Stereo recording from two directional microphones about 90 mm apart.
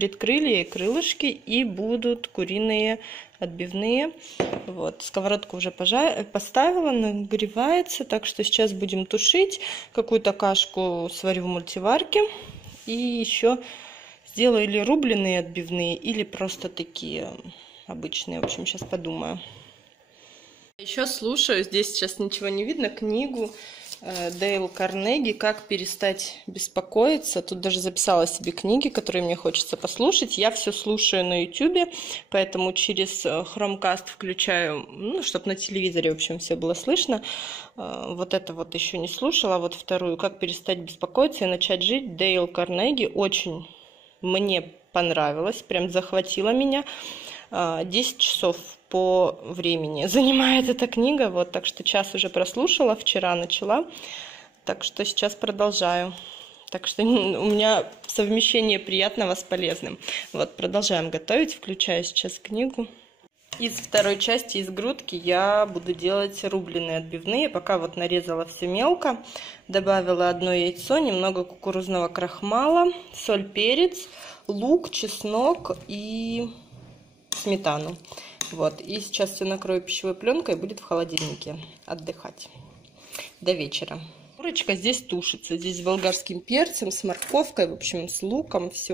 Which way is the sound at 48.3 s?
20° left (ahead or behind).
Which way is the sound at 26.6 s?
55° left (ahead or behind).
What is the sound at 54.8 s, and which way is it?
Speech, 30° left (ahead or behind).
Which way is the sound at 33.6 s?
15° left (ahead or behind).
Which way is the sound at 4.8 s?
65° left (ahead or behind).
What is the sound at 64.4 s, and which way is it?
Speech, 25° left (ahead or behind).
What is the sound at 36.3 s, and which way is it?
Speech, 45° left (ahead or behind).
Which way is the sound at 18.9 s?
30° left (ahead or behind).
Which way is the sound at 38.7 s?
25° left (ahead or behind).